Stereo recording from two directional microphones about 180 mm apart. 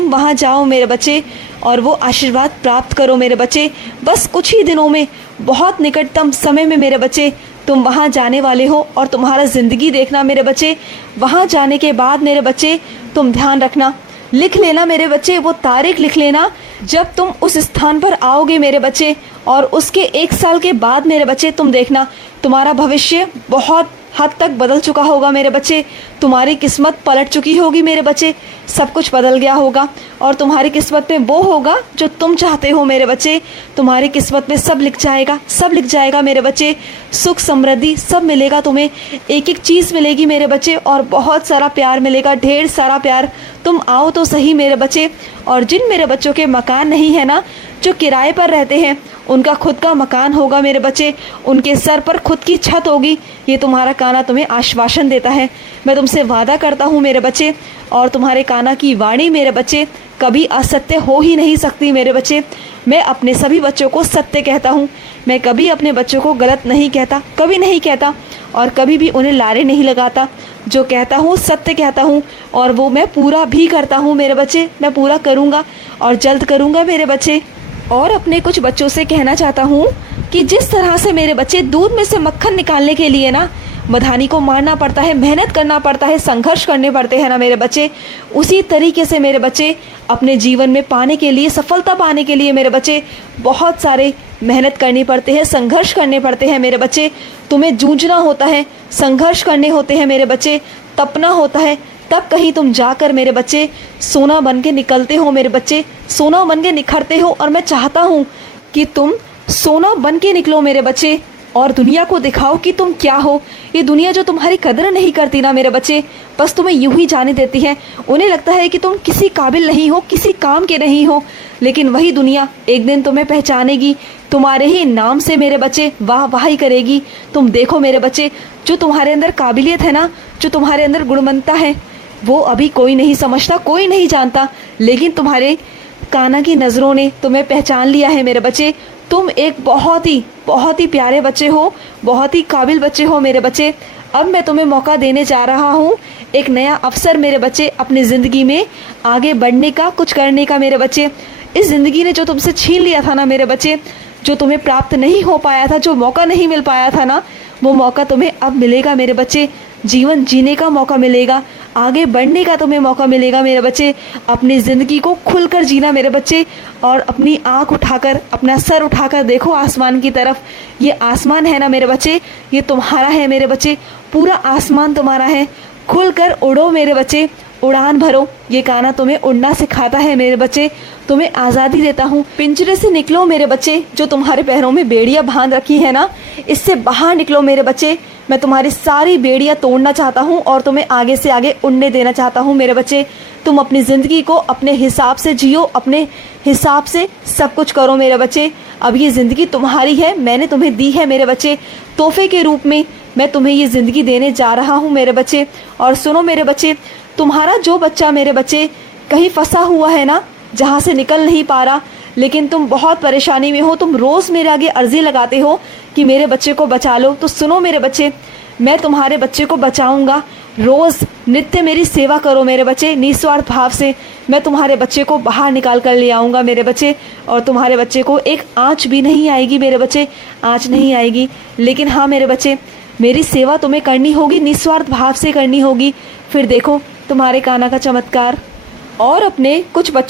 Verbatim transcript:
वहाँ जाओ मेरे बच्चे और वो आशीर्वाद प्राप्त करो मेरे बच्चे। बस कुछ ही दिनों में, बहुत निकटतम समय में मेरे बच्चे तुम वहाँ जाने वाले हो और तुम्हारा ज़िंदगी देखना मेरे बच्चे। वहाँ जाने के बाद मेरे बच्चे तुम ध्यान रखना, लिख लेना मेरे बच्चे, वो तारीख लिख लेना जब तुम उस स्थान पर आओगे मेरे बच्चे। और उसके एक साल के बाद मेरे बच्चे तुम देखना तुम्हारा भविष्य बहुत हद तक बदल चुका होगा मेरे बच्चे। तुम्हारी किस्मत पलट चुकी होगी मेरे बच्चे, सब कुछ बदल गया होगा और तुम्हारी किस्मत में वो होगा जो तुम चाहते हो मेरे बच्चे। तुम्हारी किस्मत में सब लिख जाएगा, सब लिख जाएगा मेरे बच्चे। सुख समृद्धि सब मिलेगा तुम्हें, एक एक चीज़ मिलेगी मेरे बच्चे और बहुत सारा प्यार मिलेगा, ढेर सारा प्यार। तुम आओ तो सही मेरे बच्चे। और जिन मेरे बच्चों के मकान नहीं है ना, जो किराए पर रहते हैं, उनका खुद का मकान होगा मेरे बच्चे, उनके सर पर खुद की छत होगी। ये तुम्हारा काना तुम्हें आश्वासन देता है। मैं तुमसे वादा करता हूँ मेरे बच्चे, और तुम्हारे काना की वाणी मेरे बच्चे कभी असत्य हो ही नहीं सकती मेरे बच्चे। मैं अपने सभी बच्चों को सत्य कहता हूँ, मैं कभी अपने बच्चों को गलत नहीं कहता, कभी नहीं कहता और कभी भी उन्हें लारे नहीं लगाता। जो कहता हूँ सत्य कहता हूँ और वो मैं पूरा भी करता हूँ मेरे बच्चे। मैं पूरा करूँगा और जल्द करूँगा मेरे बच्चे। और अपने कुछ बच्चों से कहना चाहता हूँ कि जिस तरह से मेरे बच्चे दूध में से मक्खन निकालने के लिए ना मधानी को मारना पड़ता है, मेहनत करना पड़ता है, संघर्ष करने पड़ते हैं ना मेरे बच्चे, उसी तरीके से मेरे बच्चे अपने जीवन में पाने के लिए, सफलता पाने के लिए मेरे बच्चे बहुत सारे मेहनत करनी पड़ते हैं, संघर्ष करने पड़ते हैं मेरे बच्चे। तुम्हें जूझना होता है, संघर्ष करने होते हैं मेरे बच्चे, तपना होता है, तब कहीं तुम जाकर मेरे बच्चे सोना बन के निकलते हो मेरे बच्चे, सोना बन के निखरते हो। और मैं चाहता हूँ कि तुम सोना बन के निकलो मेरे बच्चे और दुनिया को दिखाओ कि तुम क्या हो। ये दुनिया जो तुम्हारी कदर नहीं करती ना मेरे बच्चे, बस तुम्हें यूं ही जाने देती है। उन्हें लगता है कि तुम किसी काबिल नहीं हो, किसी काम के नहीं हो, लेकिन वही दुनिया एक दिन तुम्हें पहचानेगी, तुम्हारे ही नाम से मेरे बच्चे वाह वाही करेगी। तुम देखो मेरे बच्चे, जो तुम्हारे अंदर काबिलियत है ना, जो तुम्हारे अंदर गुणवत्ता है, वो अभी कोई नहीं समझता, कोई नहीं जानता, लेकिन तुम्हारे काना की नज़रों ने तुम्हें पहचान लिया है मेरे बच्चे। तुम एक बहुत ही बहुत ही प्यारे बच्चे हो, बहुत ही काबिल बच्चे हो मेरे बच्चे। अब मैं तुम्हें मौका देने जा रहा हूँ, एक नया अवसर मेरे बच्चे अपनी ज़िंदगी में आगे बढ़ने का, कुछ करने का मेरे बच्चे। इस ज़िंदगी ने जो तुमसे छीन लिया था ना मेरे बच्चे, जो तुम्हें प्राप्त नहीं हो पाया था, जो मौका नहीं मिल पाया था ना, वो मौका तुम्हें अब मिलेगा मेरे बच्चे। जीवन जीने का मौका मिलेगा, आगे बढ़ने का तुम्हें मौका मिलेगा मेरे बच्चे। अपनी ज़िंदगी को खुलकर जीना मेरे बच्चे और अपनी आँख उठाकर, अपना सर उठाकर देखो आसमान की तरफ। ये आसमान है ना मेरे बच्चे, ये तुम्हारा है मेरे बच्चे, पूरा आसमान तुम्हारा है। खुलकर उड़ो मेरे बच्चे, उड़ान भरो। ये गाना तुम्हें उड़ना सिखाता है मेरे बच्चे, तुम्हें आज़ादी देता हूँ। पिंजरे से निकलो मेरे बच्चे, जो तुम्हारे पैरों में बेड़ियाँ बांध रखी है ना, इससे बाहर निकलो मेरे बच्चे। मैं तुम्हारी सारी बेड़ियाँ तोड़ना चाहता हूँ और तुम्हें आगे से आगे उड़ने देना चाहता हूँ मेरे बच्चे। तुम अपनी ज़िंदगी को अपने हिसाब से जियो, अपने हिसाब से सब कुछ करो मेरे बच्चे। अब ये ज़िंदगी तुम्हारी है, मैंने तुम्हें दी है मेरे बच्चे, तोहफे के रूप में मैं तुम्हें ये ज़िंदगी देने जा रहा हूँ मेरे बच्चे। और सुनो मेरे बच्चे, तुम्हारा जो बच्चा मेरे बच्चे कहीं फंसा हुआ है ना, जहाँ से निकल नहीं पा रहा, लेकिन तुम बहुत परेशानी में हो, तुम रोज़ मेरे आगे अर्जी लगाते हो कि मेरे बच्चे को बचा लो, तो सुनो मेरे बच्चे, मैं तुम्हारे बच्चे को बचाऊंगा। रोज़ नित्य मेरी सेवा करो मेरे बच्चे, निस्वार्थ भाव से। मैं तुम्हारे बच्चे को बाहर निकाल कर ले आऊँगा मेरे बच्चे, और तुम्हारे बच्चे को एक आँच भी नहीं आएगी मेरे बच्चे, आँच नहीं आएगी। लेकिन हाँ मेरे बच्चे, मेरी सेवा तुम्हें करनी होगी, निस्वार्थ भाव से करनी होगी। फिर देखो तुम्हारे काना का चमत्कार। और अपने कुछ बच्चों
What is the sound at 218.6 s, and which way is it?
A woman's voice, 30° right (ahead or behind).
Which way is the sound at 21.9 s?
30° right (ahead or behind).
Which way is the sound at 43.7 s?
30° right (ahead or behind).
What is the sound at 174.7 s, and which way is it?
A woman's voice, 40° right (ahead or behind).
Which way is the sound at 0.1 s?
35° right (ahead or behind).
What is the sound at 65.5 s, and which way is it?
Speech, 30° right (ahead or behind).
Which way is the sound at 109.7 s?
40° right (ahead or behind).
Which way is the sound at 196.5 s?
20° right (ahead or behind).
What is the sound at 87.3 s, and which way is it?
A woman's voice, 25° right (ahead or behind).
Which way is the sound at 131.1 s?
40° right (ahead or behind).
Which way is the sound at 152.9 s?
40° right (ahead or behind).